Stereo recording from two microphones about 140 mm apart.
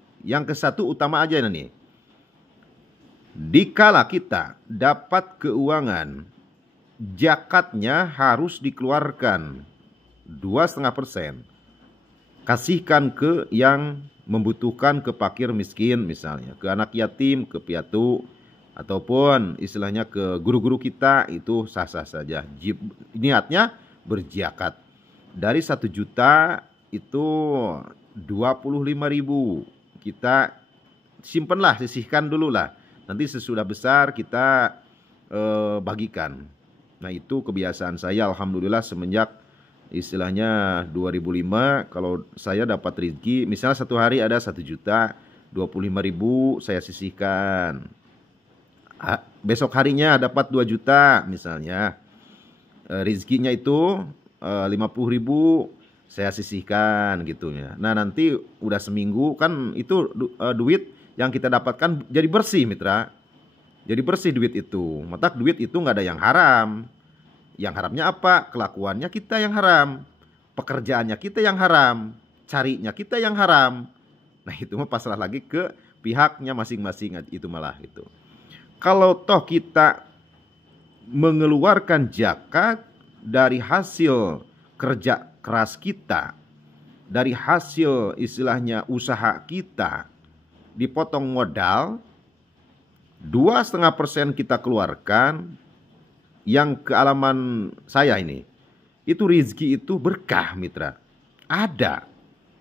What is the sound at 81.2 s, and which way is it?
Speech, 15° right (ahead or behind).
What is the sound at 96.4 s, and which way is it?
Speech, 10° right (ahead or behind).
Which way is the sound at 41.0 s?
10° right (ahead or behind).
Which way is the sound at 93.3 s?
10° right (ahead or behind).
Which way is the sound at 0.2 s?
15° right (ahead or behind).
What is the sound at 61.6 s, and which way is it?
A man's voice, 10° right (ahead or behind).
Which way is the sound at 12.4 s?
10° right (ahead or behind).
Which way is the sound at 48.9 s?
10° right (ahead or behind).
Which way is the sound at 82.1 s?
10° right (ahead or behind).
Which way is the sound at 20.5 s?
10° right (ahead or behind).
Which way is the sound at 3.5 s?
10° right (ahead or behind).